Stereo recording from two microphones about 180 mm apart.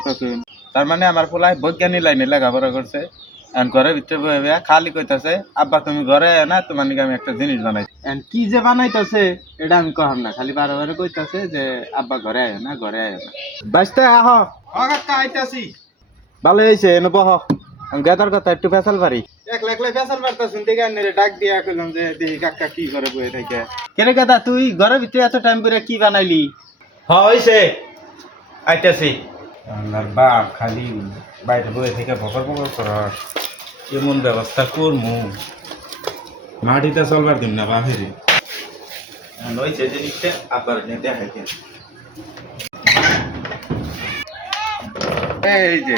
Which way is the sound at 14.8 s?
5° left (ahead or behind).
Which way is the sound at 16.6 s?
20° left (ahead or behind).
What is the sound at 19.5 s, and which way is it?
Speech, 10° left (ahead or behind).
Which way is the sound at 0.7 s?
15° left (ahead or behind).